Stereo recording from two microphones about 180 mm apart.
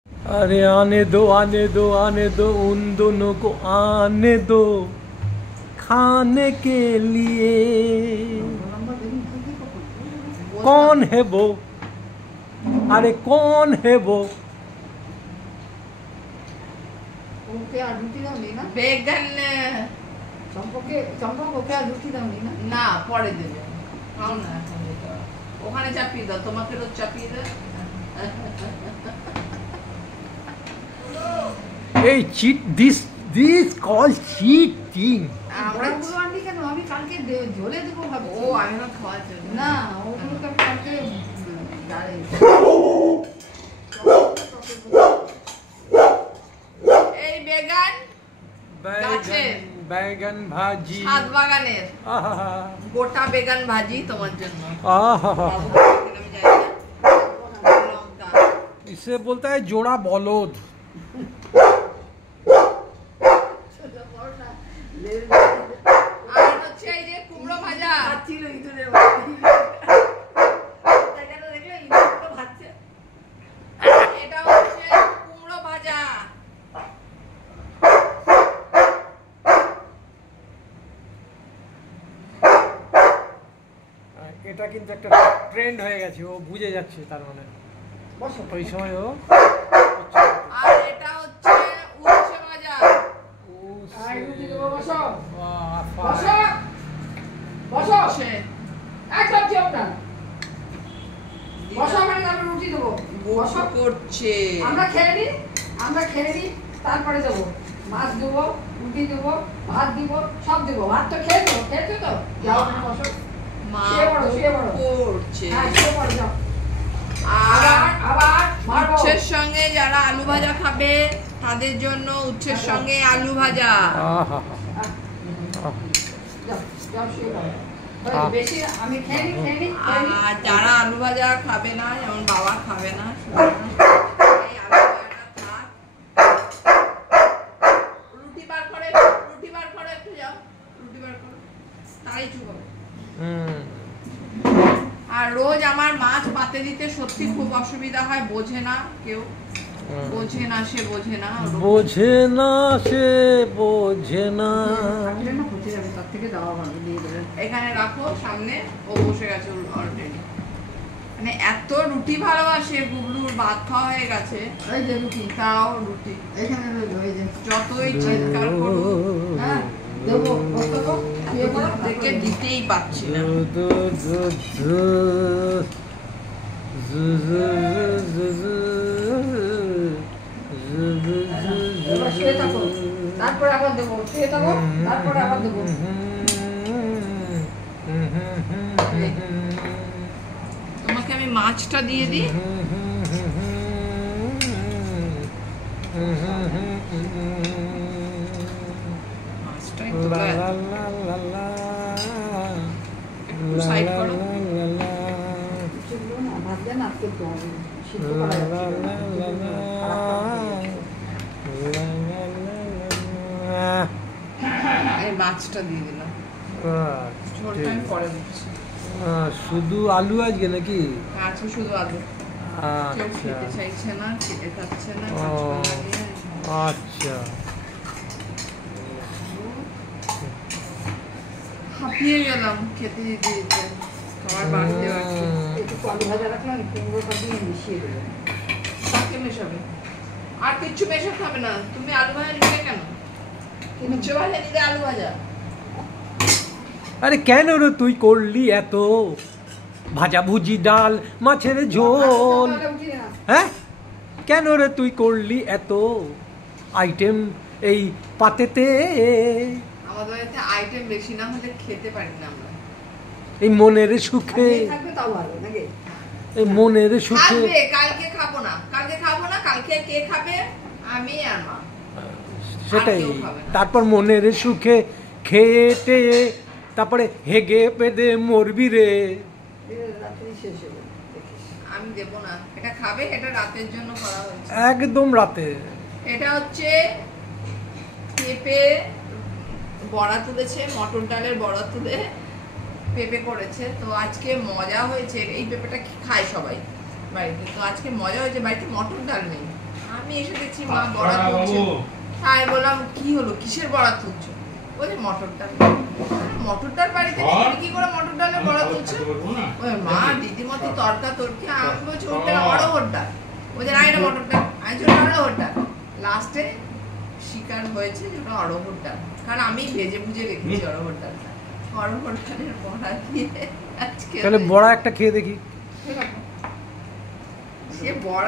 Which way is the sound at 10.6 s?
10° left (ahead or behind).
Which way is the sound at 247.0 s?
5° left (ahead or behind).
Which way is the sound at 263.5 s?
5° left (ahead or behind).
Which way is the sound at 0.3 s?
10° left (ahead or behind).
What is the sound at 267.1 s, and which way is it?
A woman's voice, 20° right (ahead or behind).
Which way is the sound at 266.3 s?
10° left (ahead or behind).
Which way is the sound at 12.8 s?
10° left (ahead or behind).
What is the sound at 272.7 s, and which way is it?
A man's voice, 10° left (ahead or behind).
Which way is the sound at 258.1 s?
15° left (ahead or behind).